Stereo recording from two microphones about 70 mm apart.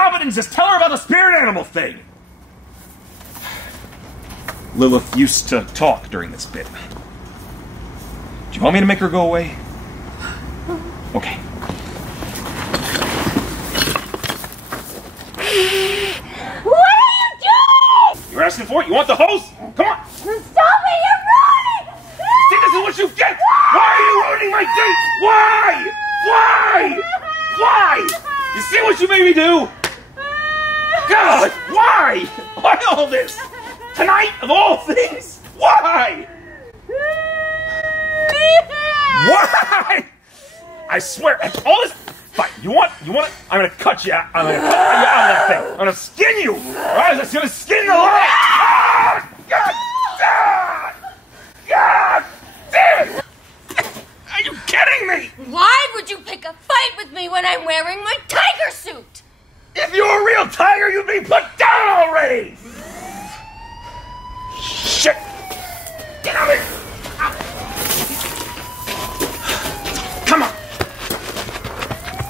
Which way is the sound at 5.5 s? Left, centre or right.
Centre.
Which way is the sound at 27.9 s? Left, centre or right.
Centre.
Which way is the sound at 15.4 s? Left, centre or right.
Centre.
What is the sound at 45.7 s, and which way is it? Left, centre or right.
Speech, centre.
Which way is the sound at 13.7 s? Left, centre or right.
Right.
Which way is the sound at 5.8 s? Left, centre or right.
Centre.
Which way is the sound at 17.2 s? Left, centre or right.
Left.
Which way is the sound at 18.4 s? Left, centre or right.
Centre.